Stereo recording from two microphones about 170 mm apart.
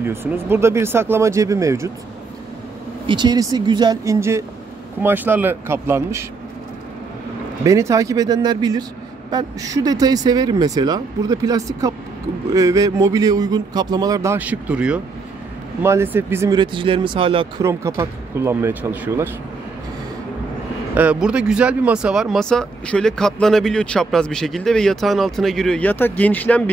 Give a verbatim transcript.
biliyorsunuz. Burada bir saklama cebi mevcut. İçerisi güzel ince kumaşlarla kaplanmış. Beni takip edenler bilir. Ben şu detayı severim mesela. Burada plastik kap ve mobilyaya uygun kaplamalar daha şık duruyor. Maalesef bizim üreticilerimiz hala krom kapak kullanmaya çalışıyorlar. Burada güzel bir masa var. Masa şöyle katlanabiliyor çapraz bir şekilde ve yatağın altına giriyor. Yatak genişleyen bir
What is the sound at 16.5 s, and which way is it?
Speech, 30° right (ahead or behind).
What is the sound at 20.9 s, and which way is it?
Speech, 10° right (ahead or behind).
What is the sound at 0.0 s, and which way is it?
Speech, 15° right (ahead or behind).